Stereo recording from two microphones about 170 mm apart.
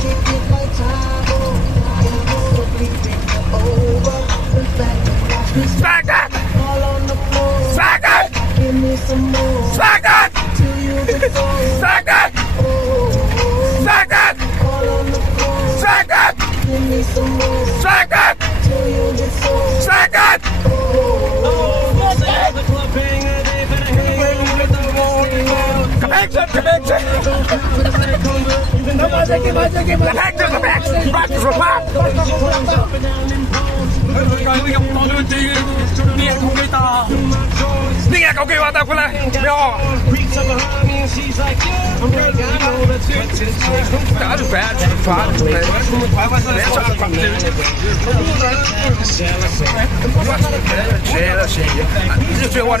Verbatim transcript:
Smack it! Smack it! Smack it! Smack it! Smack it! Smack it! Smack it! Smack it! Connection, connection! Connection, connection! Back to the back! Cái gặp to đơn tí đi không gây ta đi nghe cậu kêu vào tao lại mèo đã được phá phá phá phá để cho nó bằng lên xe là xe là xe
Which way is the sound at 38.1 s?
Centre (ahead or behind).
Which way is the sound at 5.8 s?
5° left (ahead or behind).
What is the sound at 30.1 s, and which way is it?
Speech, 15° right (ahead or behind).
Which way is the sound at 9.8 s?
10° left (ahead or behind).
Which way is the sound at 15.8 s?
20° left (ahead or behind).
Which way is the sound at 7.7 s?
10° left (ahead or behind).